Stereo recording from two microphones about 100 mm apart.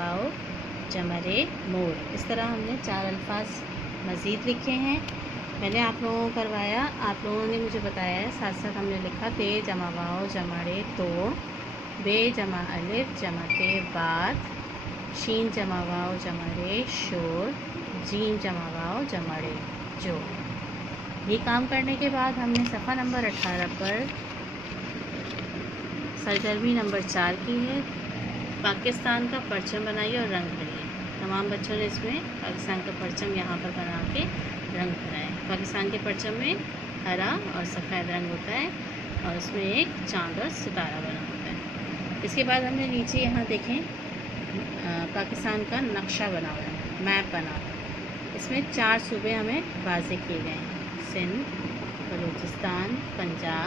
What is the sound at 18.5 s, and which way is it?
Speech, 5° right (ahead or behind).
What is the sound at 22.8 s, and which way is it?
Speech, 5° right (ahead or behind).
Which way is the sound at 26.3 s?
15° right (ahead or behind).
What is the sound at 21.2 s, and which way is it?
Speech, 20° right (ahead or behind).